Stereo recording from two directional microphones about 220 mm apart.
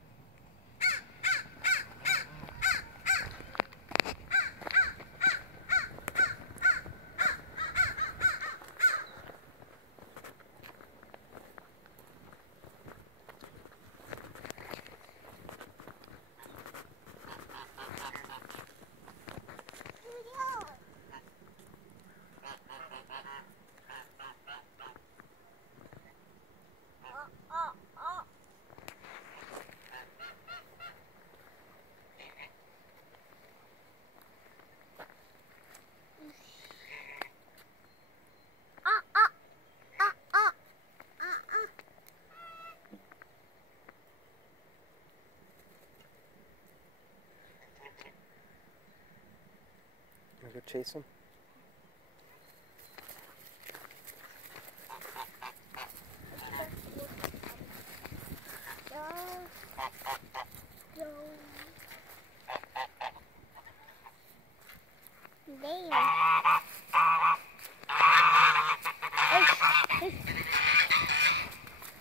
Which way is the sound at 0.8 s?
30° left (ahead or behind).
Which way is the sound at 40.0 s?
15° right (ahead or behind).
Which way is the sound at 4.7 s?
30° left (ahead or behind).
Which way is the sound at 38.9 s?
10° right (ahead or behind).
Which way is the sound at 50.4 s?
15° right (ahead or behind).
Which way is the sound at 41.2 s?
55° right (ahead or behind).